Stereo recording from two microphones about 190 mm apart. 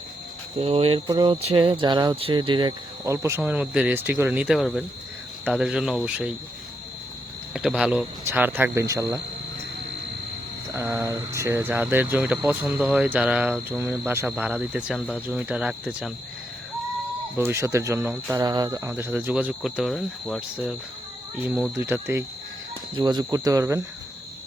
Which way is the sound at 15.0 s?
10° left (ahead or behind).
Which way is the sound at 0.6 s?
30° right (ahead or behind).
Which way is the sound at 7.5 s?
5° right (ahead or behind).